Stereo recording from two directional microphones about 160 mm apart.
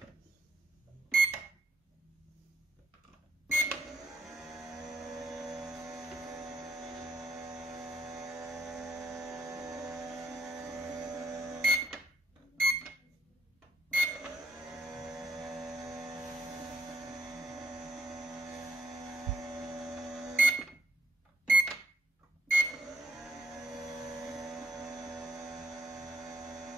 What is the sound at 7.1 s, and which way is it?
Aircraft, centre (ahead or behind).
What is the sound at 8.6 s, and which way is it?
Hum, centre (ahead or behind).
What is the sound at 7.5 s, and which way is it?
Mains hum, centre (ahead or behind).